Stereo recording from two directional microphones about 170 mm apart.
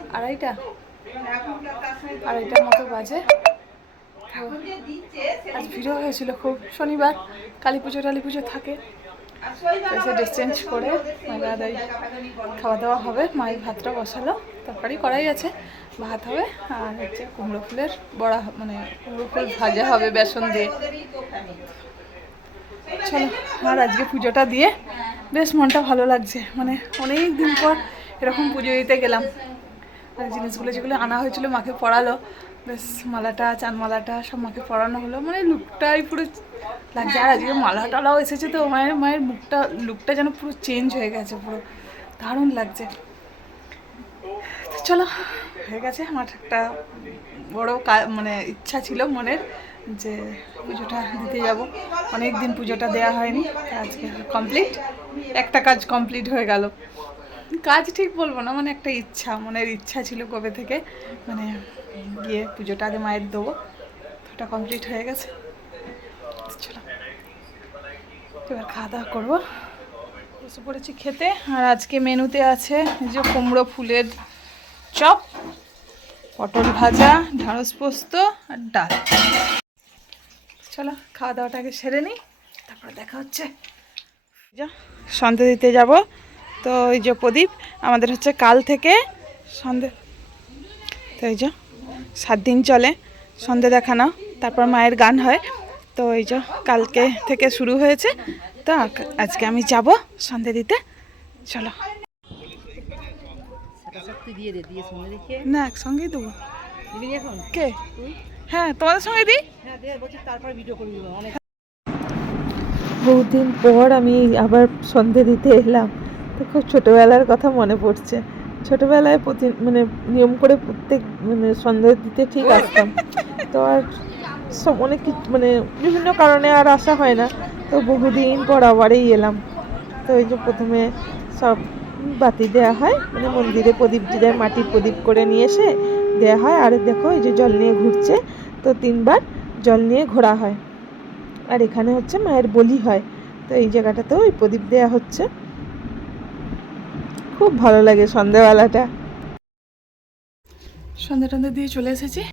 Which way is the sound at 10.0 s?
5° left (ahead or behind).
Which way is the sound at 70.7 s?
10° left (ahead or behind).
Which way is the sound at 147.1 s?
20° right (ahead or behind).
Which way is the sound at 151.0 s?
Centre (ahead or behind).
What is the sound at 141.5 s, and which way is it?
Speech, 25° right (ahead or behind).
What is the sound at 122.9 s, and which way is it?
Speech, 5° right (ahead or behind).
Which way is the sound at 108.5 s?
5° left (ahead or behind).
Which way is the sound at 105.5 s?
Centre (ahead or behind).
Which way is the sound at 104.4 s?
55° right (ahead or behind).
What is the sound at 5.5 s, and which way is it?
A woman's voice, 10° left (ahead or behind).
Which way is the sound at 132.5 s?
25° right (ahead or behind).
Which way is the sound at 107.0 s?
50° right (ahead or behind).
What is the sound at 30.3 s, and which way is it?
A woman's voice, 5° left (ahead or behind).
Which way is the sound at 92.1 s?
Centre (ahead or behind).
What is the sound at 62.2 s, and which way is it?
A woman's voice, 5° left (ahead or behind).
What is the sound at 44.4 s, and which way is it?
A woman's voice, 10° left (ahead or behind).